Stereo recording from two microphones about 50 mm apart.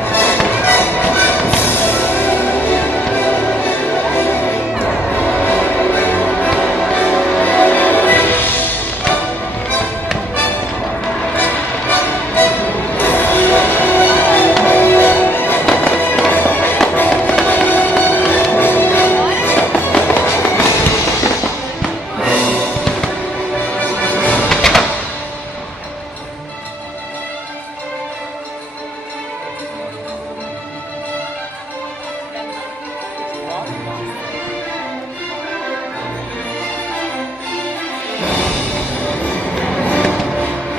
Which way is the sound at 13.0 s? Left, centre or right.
Left.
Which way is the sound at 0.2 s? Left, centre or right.
Left.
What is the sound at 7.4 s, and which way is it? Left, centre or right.
Music, left.